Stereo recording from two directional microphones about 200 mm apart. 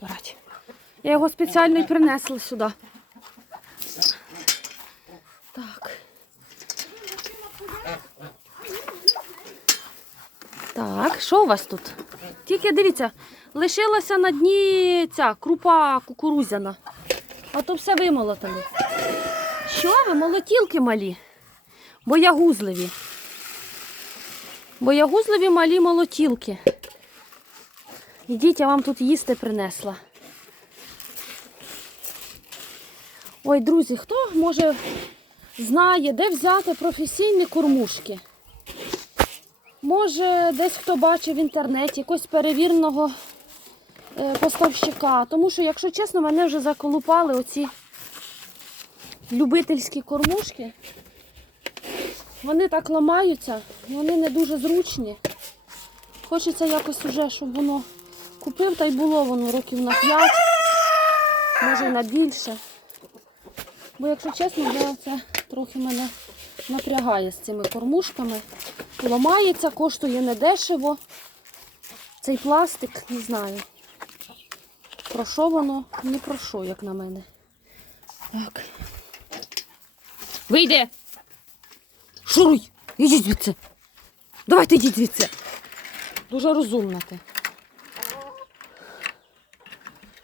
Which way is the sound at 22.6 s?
Centre (ahead or behind).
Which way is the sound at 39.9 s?
25° right (ahead or behind).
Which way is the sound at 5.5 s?
25° left (ahead or behind).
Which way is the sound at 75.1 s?
20° right (ahead or behind).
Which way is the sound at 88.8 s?
15° left (ahead or behind).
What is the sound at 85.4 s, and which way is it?
Vehicle, 55° left (ahead or behind).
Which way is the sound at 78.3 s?
40° right (ahead or behind).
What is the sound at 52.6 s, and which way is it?
Speech, 25° right (ahead or behind).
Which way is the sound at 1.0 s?
10° right (ahead or behind).